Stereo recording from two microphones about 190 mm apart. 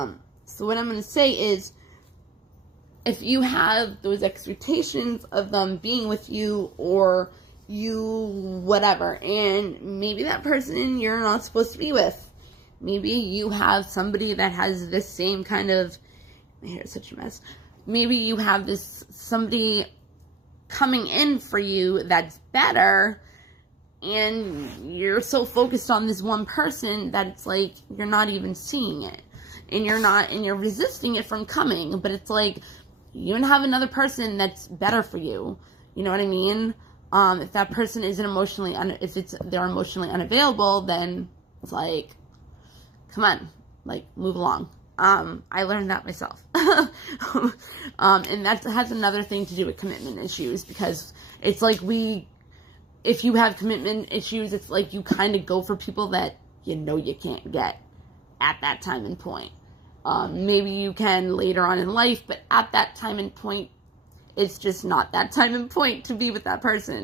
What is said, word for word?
Um, so what I'm going to say is, if you have those expectations of them being with you, or you whatever, and maybe that person you're not supposed to be with, maybe you have somebody that has this same kind of, my hair is such a mess, maybe you have this somebody coming in for you that's better, and you're so focused on this one person that it's like you're not even seeing it, and you're not, and you're resisting it from coming, but it's like you have another person that's better for you. You know what I mean? Um, if that person isn't emotionally, un- if it's they're emotionally unavailable, then it's like, come on, like, move along. Um, I learned that myself. um, and that has another thing to do with commitment issues, because it's like we, if you have commitment issues, it's like you kind of go for people that you know you can't get at that time and point. Um, maybe you can later on in life, but at that time and point, it's just not that time and point to be with that person.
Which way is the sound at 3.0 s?
20° left (ahead or behind).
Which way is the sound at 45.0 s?
15° left (ahead or behind).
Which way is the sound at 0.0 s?
15° left (ahead or behind).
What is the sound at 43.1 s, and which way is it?
A woman's voice, 15° left (ahead or behind).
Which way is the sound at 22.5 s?
15° left (ahead or behind).